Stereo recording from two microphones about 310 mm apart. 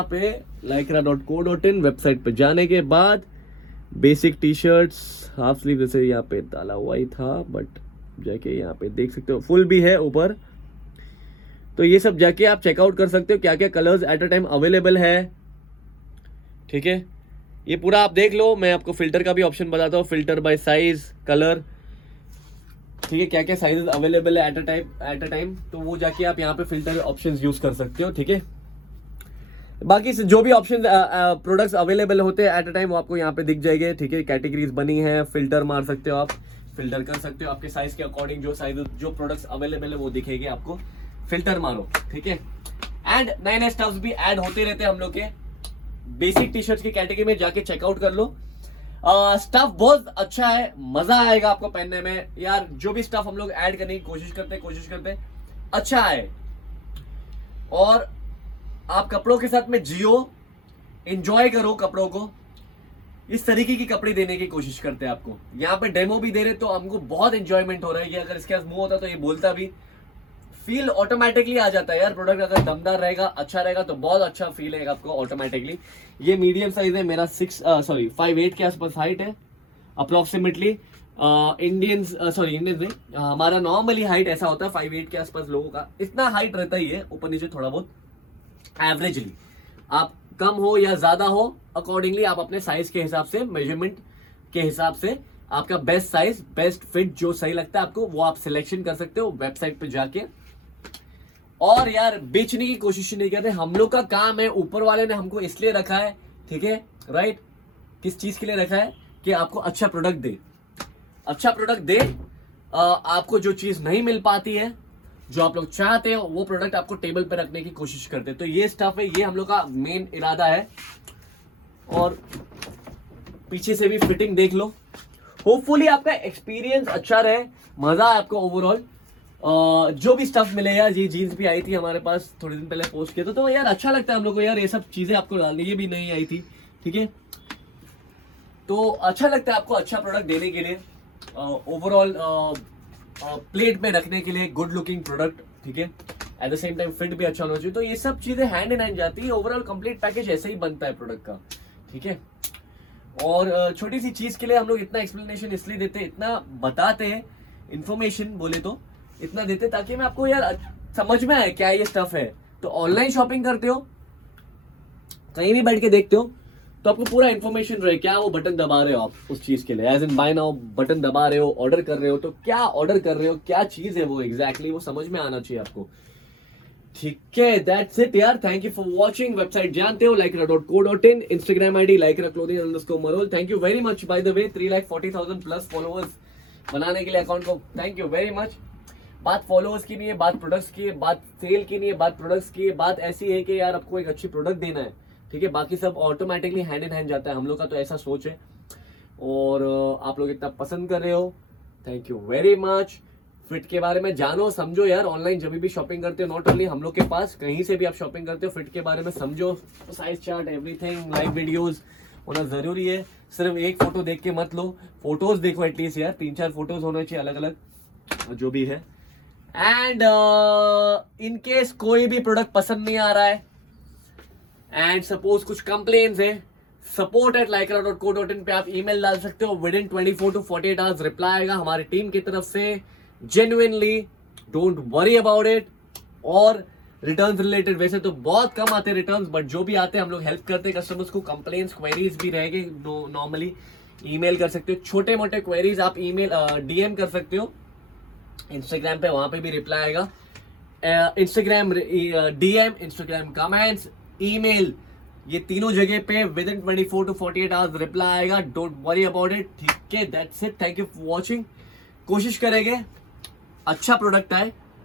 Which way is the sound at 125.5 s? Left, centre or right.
Centre.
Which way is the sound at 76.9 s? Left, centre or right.
Centre.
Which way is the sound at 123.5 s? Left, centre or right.
Centre.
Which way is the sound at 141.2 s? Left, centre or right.
Centre.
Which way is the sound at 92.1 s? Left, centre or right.
Centre.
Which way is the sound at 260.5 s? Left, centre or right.
Centre.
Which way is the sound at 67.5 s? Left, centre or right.
Centre.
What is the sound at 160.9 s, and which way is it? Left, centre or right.
Speech, centre.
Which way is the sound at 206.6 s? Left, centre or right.
Centre.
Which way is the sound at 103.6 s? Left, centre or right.
Centre.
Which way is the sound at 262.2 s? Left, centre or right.
Centre.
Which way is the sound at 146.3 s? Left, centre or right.
Centre.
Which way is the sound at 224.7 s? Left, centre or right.
Centre.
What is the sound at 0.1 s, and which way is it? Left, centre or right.
Speech, centre.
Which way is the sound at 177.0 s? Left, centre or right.
Centre.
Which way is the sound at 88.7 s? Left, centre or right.
Centre.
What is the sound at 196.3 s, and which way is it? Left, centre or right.
Speech, centre.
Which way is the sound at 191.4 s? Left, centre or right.
Centre.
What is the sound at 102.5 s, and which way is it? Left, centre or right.
Speech, left.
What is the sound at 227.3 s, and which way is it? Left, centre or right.
Speech, centre.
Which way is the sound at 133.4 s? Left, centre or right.
Centre.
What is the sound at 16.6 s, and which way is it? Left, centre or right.
A man's voice, centre.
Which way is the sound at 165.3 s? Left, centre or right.
Centre.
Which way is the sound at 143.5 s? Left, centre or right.
Centre.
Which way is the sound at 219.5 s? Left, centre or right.
Centre.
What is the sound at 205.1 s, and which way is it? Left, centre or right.
Speech, centre.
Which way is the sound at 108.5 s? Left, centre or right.
Centre.